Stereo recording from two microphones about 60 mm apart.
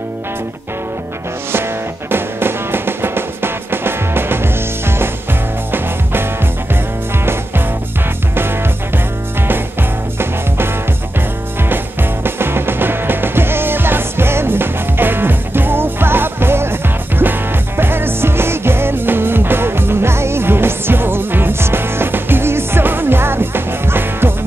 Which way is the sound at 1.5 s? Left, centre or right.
Right.